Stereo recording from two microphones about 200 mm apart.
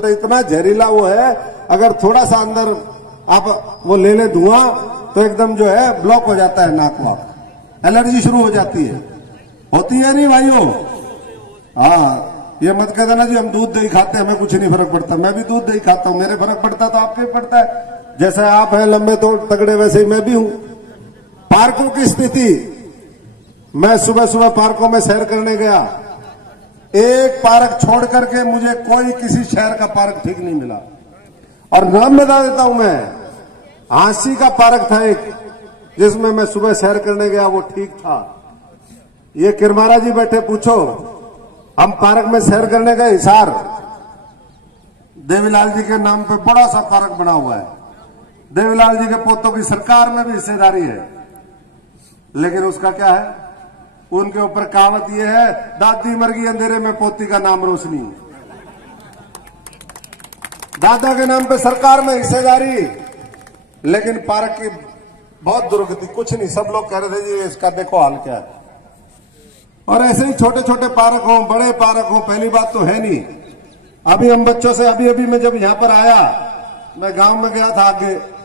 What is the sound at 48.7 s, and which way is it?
A man's voice, 45° left (ahead or behind).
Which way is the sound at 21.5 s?
40° left (ahead or behind).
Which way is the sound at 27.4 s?
45° left (ahead or behind).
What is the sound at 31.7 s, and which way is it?
A man's voice, 40° left (ahead or behind).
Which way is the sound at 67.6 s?
35° left (ahead or behind).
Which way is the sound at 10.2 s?
45° left (ahead or behind).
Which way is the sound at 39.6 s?
40° left (ahead or behind).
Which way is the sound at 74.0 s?
40° left (ahead or behind).